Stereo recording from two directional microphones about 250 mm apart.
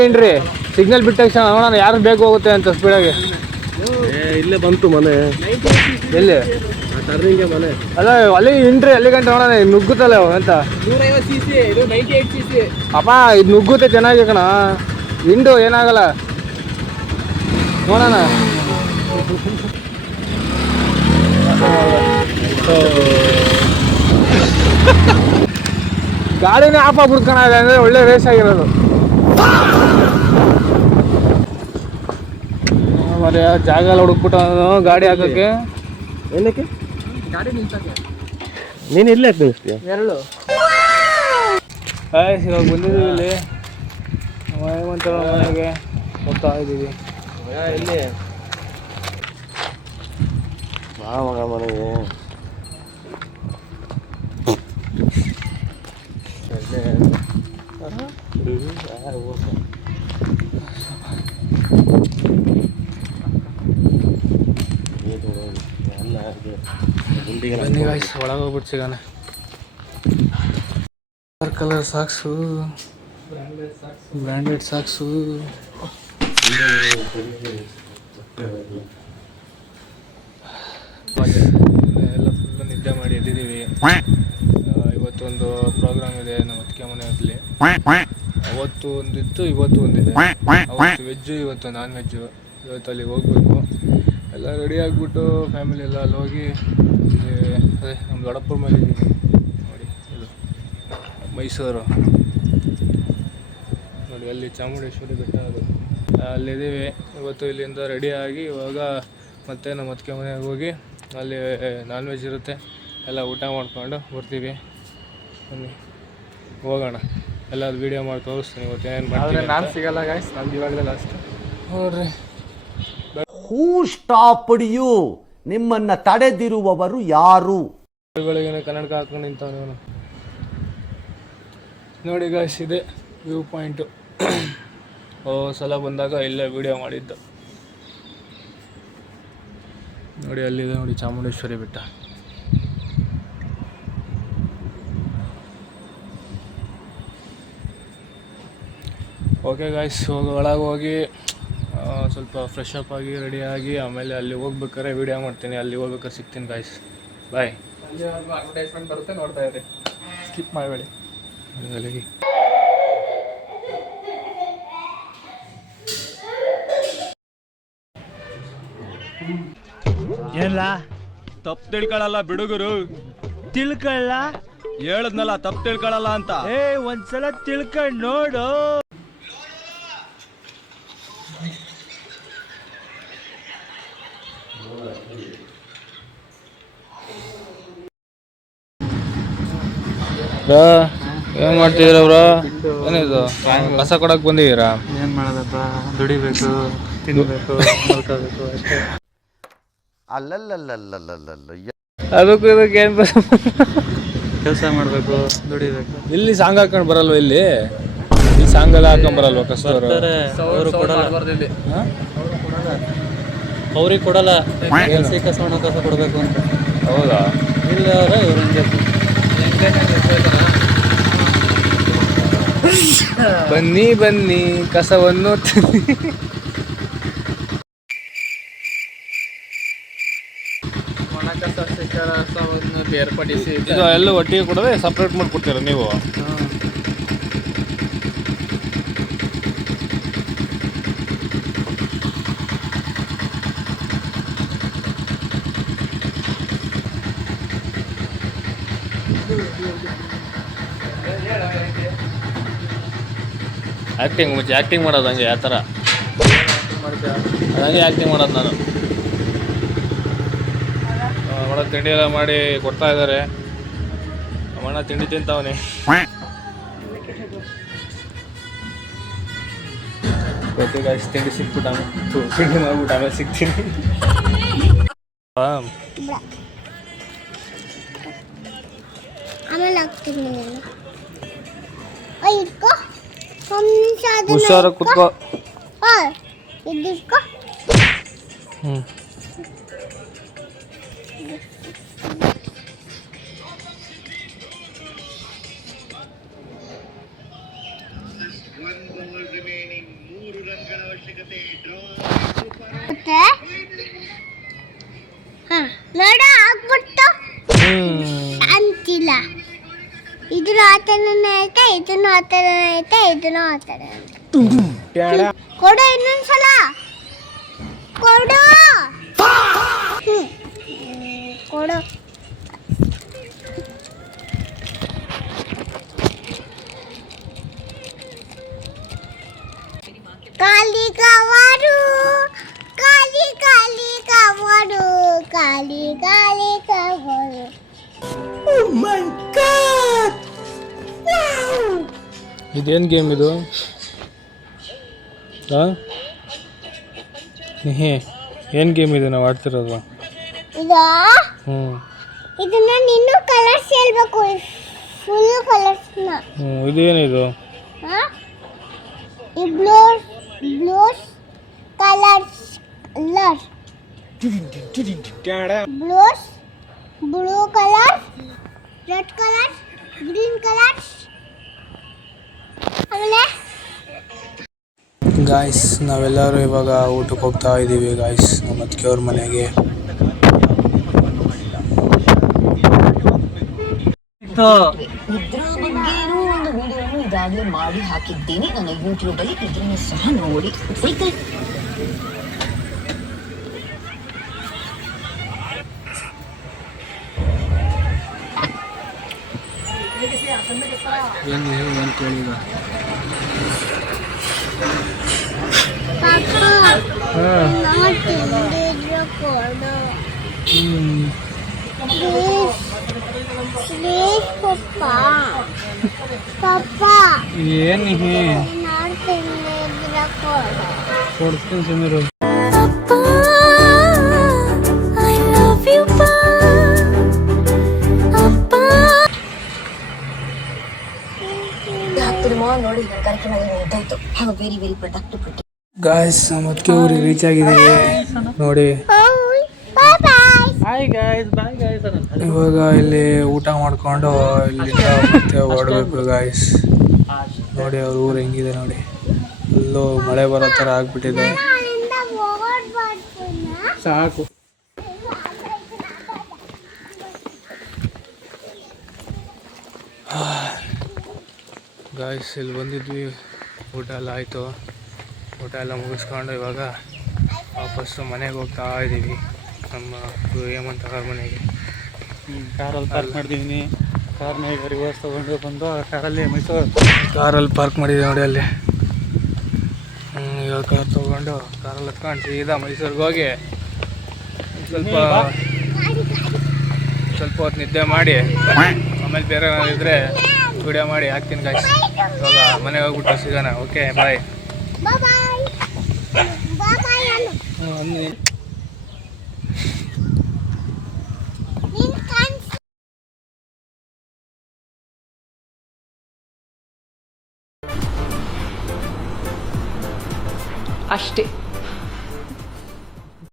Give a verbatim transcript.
ಏನ್ರಿ ಸಿಗ್ನಲ್ ಬಿಟ್ಟ ತಕ್ಷಣ ನೋಡೋಣ ಯಾರು ಬೇಕು ಹೋಗುತ್ತೆ ಅಂತ ಸ್ಪೀಡಾಗಿ. ಇಲ್ಲೇ ಬಂತು ಮನೆ. ಎಲ್ಲಿ ಟರ್ನಿಂಗ್ ಮನೆ ಅಲ್ಲ ಅಲ್ಲಿ ಇಂಟ್ರಿ ಅಲ್ಲಿ ಗಂಟೆ ನೋಡೋಣ ನುಗ್ಗುತ್ತಲ್ಲ ಅಂತ. ಅಪ್ಪ ಇದು ನುಗ್ಗುತ್ತೆ ಚೆನ್ನಾಗಿ ಕಣ ಇಂಡು ಏನಾಗಲ್ಲ ನೋಡೋಣ. ಗಾಡಿನೇ ಆಫ್ ಆಗ್ಬಿಡ್ಕಣ ಇದೆ ಅಂದರೆ ಒಳ್ಳೆ ರೇಸ್ ಆಗಿರೋದು. ಮರೆ ಜಾಗ ಎಲ್ಲ ಹುಡುಕ್ಬಿಟ್ಟು ಗಾಡಿ ಹಾಕೋಕ್ಕೆ. ಏನಕ್ಕೆ ಗಾಡಿ ನಿಲ್ಸಕ್ಕೆ ನೀನು ಇಲ್ಲೇ ನಿಲ್ಲಿಸ್ತೀಯ? ಎರಡು ಆಯ್ತು ಇವಾಗ ಬಂದಿದ್ದೀವಿ ಇಲ್ಲಿ ಒಂಥರ ಮನೆಗೆ ಹೋಗ್ತಾ ಇದ್ದೀವಿ. ಇಲ್ಲಿ ಬಾ ಮಗ ಮನೆಗೆ. ಒಳಗೆ ಹೋಗ್ಬಿಟ್ಟು ಸಿಗೋಣ. Colour colour socks, branded socks. ಎಲ್ಲ ಫುಲ್ ನಿದ್ದೆ ಮಾಡಿ ಎದ್ದಿದ್ದೀವಿ. ಇವತ್ತೊಂದು ಪ್ರೋಗ್ರಾಮ್ ಇದೆ ನಮ್ಮ ಅತ್ತಿಗೆ ಮನೆಯಲ್ಲಿ. ಅವತ್ತು ಒಂದಿತ್ತು ಇವತ್ತು ಒಂದಿದೆ. ಅವತ್ತು ವೆಜ್ಜು ಇವತ್ತು ನಾನ್ ವೆಜ್ಜು. ಇವತ್ತು ಅಲ್ಲಿಗೆ ಹೋಗ್ಬೇಕು. ಎಲ್ಲ ರೆಡಿ ಆಗಿಬಿಟ್ಟು ಫ್ಯಾಮಿಲಿ ಎಲ್ಲ ಅಲ್ಲಿ ಹೋಗಿ ಇಲ್ಲಿ ಅದೇ ನಮ್ಮ ದೊಡ್ಡಪ್ಪರ ಮೇಲೆ ಇದ್ದೀನಿ ನೋಡಿ. ಇದು ಮೈಸೂರು ನೋಡಿ, ಅಲ್ಲಿ ಚಾಮುಂಡೇಶ್ವರಿ ಬೆಟ್ಟ ಅದು ಅಲ್ಲಿದ್ದೀವಿ. ಇವತ್ತು ಇಲ್ಲಿಂದ ರೆಡಿಯಾಗಿ ಇವಾಗ ಮತ್ತೆ ನಮ್ಮ ಅತ್ತಿಗೆ ಮನೆಗೆ ಹೋಗಿ ಅಲ್ಲಿ ನಾನ್ ವೆಜ್ ಇರುತ್ತೆ ಎಲ್ಲ ಊಟ ಮಾಡ್ಕೊಂಡು ಬರ್ತೀವಿ. ಬನ್ನಿ ಹೋಗೋಣ. ಎಲ್ಲ ಅದು ವೀಡಿಯೋ ಮಾಡಿ ತೋರಿಸ್ತೀನಿ ಇವತ್ತು ಏನೇನು ಮಾಡ್ತೀನಿ. ನಾನು ಸಿಗಲ್ಲ ಗಾಯ್ಸ್, ನಂದು ಇವಾಗಲೇ ಲಾಸ್ಟ್ ನೋಡ್ರಿ. ಹೂ ಸ್ಟಾಪ್ಡ್ ಯು? ನಿಮ್ಮನ್ನ ತಡೆದಿರುವವರು ಯಾರು? ಕನ್ನಡಕ ಹಾಕೊಂಡು ನಿಂತವನು ನೋಡಿ ಗಾಯ್ಸ್. ಇದೆ ವ್ಯೂ ಪಾಯಿಂಟು. ಓ ಸಲ ಬಂದಾಗ ಇಲ್ಲೇ ವಿಡಿಯೋ ಮಾಡಿದ್ದು ನೋಡಿ. ಅಲ್ಲಿದೆ ನೋಡಿ ಚಾಮುಂಡೇಶ್ವರಿ ಬೆಟ್ಟ. ಓಕೆ ಗಾಯ್ಸ್, ಹೋಗಿ ಒಳಗೆ ಹೋಗಿ ಸ್ವಲ್ಪ ಫ್ರೆಶ್ ಅಪ್ ಆಗಿ ರೆಡಿಯಾಗಿ ಆಮೇಲೆ ಅಲ್ಲಿ ಹೋಗ್ಬೇಕಾದ್ರೆ ವೀಡಿಯೋ ಮಾಡ್ತೀನಿ. ಅಲ್ಲಿ ಹೋಗ್ಬೇಕಾದ್ರೆ ಸಿಗ್ತೀನಿ ಗಾಯ್ಸ್. ಬಾಯ್. ಅಡ್ವರ್ಟೈಸ್ಮೆಂಟ್ ಬರುತ್ತೆ, ನೋಡ್ತಾ ಇರಿ, ಸ್ಕಿಪ್ ಮಾಡಬೇಡಿ. ಅಲ್ಲಿಗೆ ಏನಿಲ್ಲ, ತಪ್ಪು ತಿಳ್ಕೊಳ್ಳಲ್ಲ ಬಿಡುಗರು. ತಿಳ್ಕೊಳ್ಳ ಹೇಳದ್ನಲ್ಲ, ತಪ್ಪು ತಿಳ್ಕೊಳ್ಳಲ್ಲ ಅಂತ. ಏ ಒಂದ್ಸಲ ತಿಳ್ಕೊಂಡ್ ನೋಡು. ಏನ್ ಮಾಡ್ತಿದ್ದೀರ ಬ್ರೋ? ಏನಿದು ಕಸ ಕೊಡಕ್ ಬಂದಿದ್ದೀರಾ? ಏನ್ ಮಾಡೋದಪ್ಪ, ದುಡಿಬೇಕು, ತಿನ್ಬೇಕು, ಮಲ್ಕೋಬೇಕು ಅಷ್ಟೇ. ಅದಕ್ಕೂ ಇದಕ್ಕೆ ಏನ್ ಕೆಲಸ ಮಾಡ್ಬೇಕು, ದುಡಿಬೇಕು. ಇಲ್ಲಿ ಸಾಂಗ್ ಹಾಕೊಂಡ್ ಬರಲ್ವ? ಇಲ್ಲಿ ಈ ಸಾಂಗ್ ಎಲ್ಲ ಹಾಕೊಂಡ್ ಬರಲ್ವ? ಕಷ್ಟ ಅವ್ರಿಗೆ ಕೊಡಲ್ಲ, ಕಸವಣ ಕಸ ಕೊಡ್ಬೇಕು ಅಂತ. ಹೌದಾ? ಇಲ್ಲ ಇವ್ರು ಬನ್ನಿ ಬನ್ನಿ ಕಸವನ್ನು ಒಣ ಕಸ ಕಸವನ್ನು ಬೇರ್ಪಡಿಸಿ ಇದು ಎಲ್ಲ ಒಟ್ಟಿಗೆ ಕೊಡದೆ ಸಪ್ರೇಟ್ ಮಾಡಿ ಕೊಡ್ತೀರ ನೀವು? ಆ್ಯಕ್ಟಿಂಗ್ ಮುಂಚೆ ಆ್ಯಕ್ಟಿಂಗ್ ಮಾಡೋದು ಹಂಗೆ ಯಾವ ಥರ ಹಂಗೆ ಆ್ಯಕ್ಟಿಂಗ್ ಮಾಡೋದು ನಾನು. ಒಳ್ಳೆ ತಿಂಡಿ ಎಲ್ಲ ಮಾಡಿ ಕೊಡ್ತಾ ಇದ್ದಾರೆ. ಅಮ್ಮಣ್ಣ ತಿಂಡಿ ತಿಂತವನೇ. ಗೊತ್ತಿಲ್ಲ ತಿಂಡಿ ಸಿಕ್ಬಿಟ್ಟು ಆಮೇಲೆ ತಿಂಡಿ ಮಾಡ್ಬಿಟ್ಟು ಆಮೇಲೆ ಸಿಗ್ತೀನಿ. ಹುಷಾರ ಕುತ್ಕೋ. ಹ್ಮ್ ಅಂತಿಲ್ಲ. ಇದನ್ನು ಆ ಥರನೇ ಐತೆ, ಇದನ್ನು ಆ ಥರನೇ ಐತೆ, ಇದನ್ನು ಆ ಥರ ಕೊಡು. ಇನ್ನೊಂದ್ಸಲ ಕೊಡು ಕೊಡು. ಖಾಲಿ ಕವರು, ಖಾಲಿ ಖಾಲಿ ಕವರು, ಖಾಲಿ ಖಾಲಿ cover. Oh my God! Wow! ಇದೇನು ಗೇಮ್ ಇದು? ಹಾಂ ಏನು ಗೇಮ್ ಇದೆ ನಾವು ಆಡ್ತಿರೋದು? ಇದು ಹ್ಞೂ ಇದನ್ನ ನೀನು ಕಲರ್ಸ್ ಹೇಳ್ಬೇಕು, ಫುಲ್ ಕಲರ್ಸ್ನ. ಹ್ಞೂ ಇದೇನಿದು? ಹಾಂ ಈ blouse blouse colours colour blouse blue colour, red colour, green colour. ಆಮೇಲೆ ಗಾಯ್ಸ್ ನಾವೆಲ್ಲರೂ ಇವಾಗ ಊಟಕ್ಕೆ ಹೋಗ್ತಾ ಇದ್ದೀವಿ ಗಾಯ್ಸ್ ನಮ್ಮ ಅತ್ತಿಗೆಯವ್ರ ಮನೆಗೆ. ಇದಾಗಲೇ ಮಾಡಿ ಹಾಕಿದ್ದೀನಿ ನನ್ನ ಯೂಟ್ಯೂಬ್ ಅಲ್ಲಿ, ಇದನ್ನು ಸಹ ನೋಡಿ. ಏನು ಏನು ಕೇಳಿದ ಏನು ಕೊಡ್ತೀನಿ ಸಮೀರು. ನೋಡಿ ಕಾರ್ಯಕ್ರಮ ಹೊರಟಾಯ್ತು. Have a very very productive productive guys. ನಮ್ಮ ಅತ್ತಿಗೆ ಊರಿಗೆ ರೀಚ್ ಆಗಿದ್ದೀವಿ ನೋಡಿ. Hi guys, bye guys. ಇವಾಗ ಇಲ್ಲಿ ಊಟ ಮಾಡ್ಕೊಂಡು ಇಲ್ಲಿಂದ ಮತ್ತೆ ಹೊರಡಬೇಕು ಗಾಯ್ಸ್. ನೋಡಿ ಅವ್ರ ಊರು ಹೆಂಗಿದೆ ನೋಡಿ, ಎಲ್ಲೋ ಮಳೆ ಬರೋ ಥರ ಆಗ್ಬಿಟ್ಟಿದೆ. ಸಾಕು ಗಾಯ್ಸ್. ಇಲ್ಲಿ ಬಂದಿದ್ವಿ, ಊಟ ಎಲ್ಲ ಆಯಿತು. ಊಟ ಎಲ್ಲ ಮುಗಿಸ್ಕೊಂಡು ಇವಾಗ ವಾಪಸ್ಸು ಮನೆಗೆ ಹೋಗ್ತಾ ಇದ್ದೀವಿ, ನಮ್ಮ ಹೇಮಂತ್ ಅವ್ರ ಮನೆಗೆ. ಕಾರಲ್ಲಿ ಪಾರ್ಕ್ ಮಾಡಿದ್ದೀವಿ. ಕಾರ್ನ ಈಗ ರಿವರ್ಸ್ ತೊಗೊಂಡು ಬಂದು ಕಾರಲ್ಲಿ ಮೈಸೂರು ಕಾರಲ್ಲಿ ಪಾರ್ಕ್ ಮಾಡಿದ್ದೀವಿ ನೋಡಿ ಅಲ್ಲಿ. ಇವಾಗ ಕಾರ್ ತೊಗೊಂಡು ಕಾರಲ್ಲಿ ಹತ್ಕೊಂಡು ಸೀದಾ ಮೈಸೂರಿಗೆ ಹೋಗಿ ಸ್ವಲ್ಪ ಸ್ವಲ್ಪ ಹೊತ್ತು ನಿದ್ದೆ ಮಾಡಿ ಆಮೇಲೆ ಬೇರೆ ಇದ್ದರೆ ವಿಡಿಯೋ ಮಾಡಿ ಹಾಕ್ತೀನಿ ಗಾಯ್ಸ್. ಇವಾಗ ಮನೆಗೆ ಹೋಗ್ಬಿಟ್ಟು ಸಿಗೋಣ. Okay bye. ಅಷ್ಟೇ.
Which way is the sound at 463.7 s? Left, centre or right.
Centre.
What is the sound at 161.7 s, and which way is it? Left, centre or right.
Speech, centre.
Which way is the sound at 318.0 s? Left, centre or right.
Left.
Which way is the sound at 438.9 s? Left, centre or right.
Left.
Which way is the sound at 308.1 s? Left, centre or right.
Left.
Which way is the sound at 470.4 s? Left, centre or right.
Centre.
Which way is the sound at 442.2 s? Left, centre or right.
Centre.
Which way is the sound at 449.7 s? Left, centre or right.
Centre.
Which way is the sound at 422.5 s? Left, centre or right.
Centre.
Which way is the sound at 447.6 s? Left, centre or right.
Centre.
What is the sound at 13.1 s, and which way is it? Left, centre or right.
Speech, centre.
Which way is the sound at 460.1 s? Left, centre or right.
Centre.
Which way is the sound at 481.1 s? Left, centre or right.
Centre.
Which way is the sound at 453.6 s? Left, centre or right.
Left.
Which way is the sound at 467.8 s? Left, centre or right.
Centre.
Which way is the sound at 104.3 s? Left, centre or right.
Right.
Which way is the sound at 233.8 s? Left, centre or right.
Centre.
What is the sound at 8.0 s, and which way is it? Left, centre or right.
Speech, centre.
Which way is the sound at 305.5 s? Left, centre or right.
Left.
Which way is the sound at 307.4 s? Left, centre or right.
Centre.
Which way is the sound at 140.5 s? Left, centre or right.
Right.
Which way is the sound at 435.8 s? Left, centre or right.
Centre.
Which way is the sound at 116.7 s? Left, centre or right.
Centre.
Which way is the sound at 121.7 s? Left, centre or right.
Centre.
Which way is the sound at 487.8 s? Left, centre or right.
Centre.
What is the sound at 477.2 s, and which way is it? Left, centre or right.
Speech, centre.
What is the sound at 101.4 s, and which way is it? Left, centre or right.
Speech, centre.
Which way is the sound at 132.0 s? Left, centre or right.
Centre.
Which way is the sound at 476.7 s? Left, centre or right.
Centre.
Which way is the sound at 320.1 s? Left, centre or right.
Left.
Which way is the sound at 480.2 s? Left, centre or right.
Centre.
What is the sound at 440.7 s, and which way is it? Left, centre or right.
Speech, centre.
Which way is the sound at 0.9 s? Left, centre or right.
Centre.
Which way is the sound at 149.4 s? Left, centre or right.
Centre.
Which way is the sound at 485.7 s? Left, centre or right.
Left.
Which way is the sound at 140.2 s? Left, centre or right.
Right.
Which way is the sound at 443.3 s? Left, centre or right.
Centre.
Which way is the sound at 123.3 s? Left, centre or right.
Centre.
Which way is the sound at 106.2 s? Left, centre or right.
Centre.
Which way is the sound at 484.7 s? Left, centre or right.
Centre.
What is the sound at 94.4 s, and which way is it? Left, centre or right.
Speech, centre.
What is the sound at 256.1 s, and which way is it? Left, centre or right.
Whip, centre.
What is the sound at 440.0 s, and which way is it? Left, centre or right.
Child singing, centre.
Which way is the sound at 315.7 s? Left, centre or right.
Left.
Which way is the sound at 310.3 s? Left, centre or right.
Left.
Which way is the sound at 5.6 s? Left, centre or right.
Centre.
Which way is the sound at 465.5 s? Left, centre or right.
Centre.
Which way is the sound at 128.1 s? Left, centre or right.
Centre.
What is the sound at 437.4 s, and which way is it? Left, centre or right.
Speech, left.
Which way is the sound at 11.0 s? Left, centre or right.
Left.